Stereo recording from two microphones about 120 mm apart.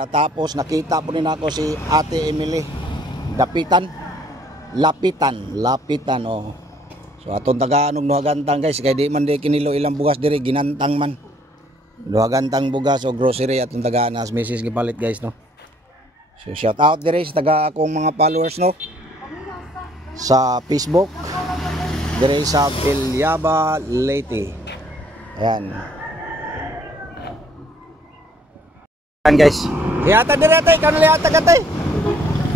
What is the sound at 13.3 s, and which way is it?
A man's voice, 60° right (ahead or behind).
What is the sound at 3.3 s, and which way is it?
A man's voice, 35° right (ahead or behind).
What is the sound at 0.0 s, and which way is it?
A man's voice, 50° right (ahead or behind).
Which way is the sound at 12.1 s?
30° right (ahead or behind).